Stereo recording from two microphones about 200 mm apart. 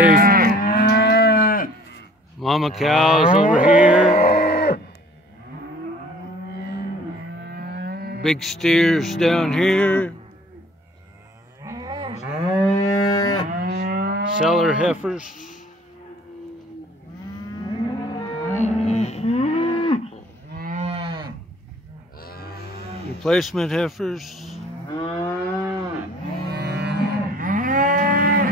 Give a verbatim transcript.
Mama cows over here. Big steers down here. Cellar heifers. Replacement heifers.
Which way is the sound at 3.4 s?
40° left (ahead or behind).